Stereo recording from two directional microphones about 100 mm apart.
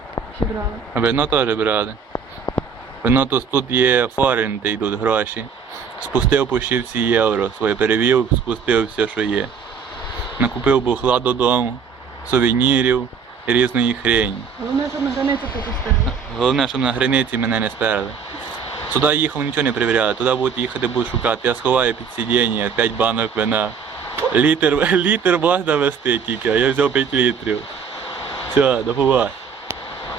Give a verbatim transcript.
Și bravo. Видно теж брати. Видно то тут є форин, де йдуть гроші. Спустив почти всі євро своє, перевів, спустив все, що є. Накупив бухла додому, сувенірів і різної хрені. Головне, щоб на границі пропустили. Головне, щоб на границі мене не сперли. Сюди їхав, нічого не перевіряли, туди будуть їхати, будуть шукати. Я сховаю під сидіння, п'ять банок вина. Літр, літр можна вести тільки, а я взяв п'ять літрів. Все, до побачення.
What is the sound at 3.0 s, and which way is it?
Speech, 20° right (ahead or behind).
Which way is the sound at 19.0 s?
15° right (ahead or behind).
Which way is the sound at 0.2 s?
45° left (ahead or behind).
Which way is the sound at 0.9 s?
15° right (ahead or behind).